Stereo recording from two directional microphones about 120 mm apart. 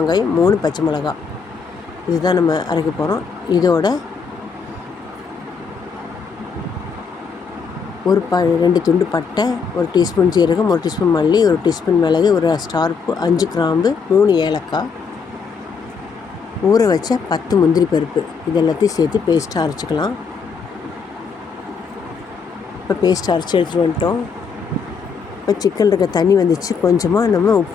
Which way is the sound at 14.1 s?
35° left (ahead or behind).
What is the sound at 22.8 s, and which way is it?
Speech, 30° left (ahead or behind).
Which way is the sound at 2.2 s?
35° left (ahead or behind).